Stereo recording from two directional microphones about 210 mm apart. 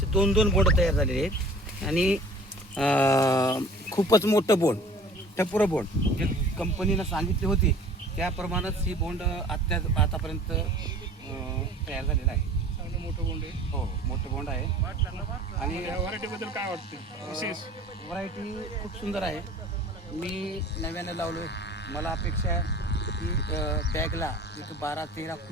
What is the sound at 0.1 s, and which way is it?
Speech, centre (ahead or behind).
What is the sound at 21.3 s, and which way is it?
Speech, 55° left (ahead or behind).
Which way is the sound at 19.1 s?
Centre (ahead or behind).